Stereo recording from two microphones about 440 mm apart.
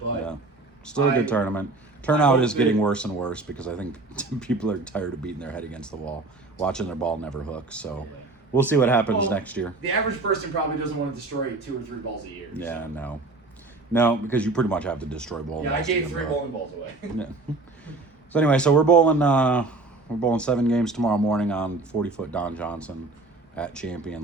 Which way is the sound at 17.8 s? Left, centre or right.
Centre.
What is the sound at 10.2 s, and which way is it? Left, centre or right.
Speech, right.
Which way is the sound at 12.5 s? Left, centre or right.
Centre.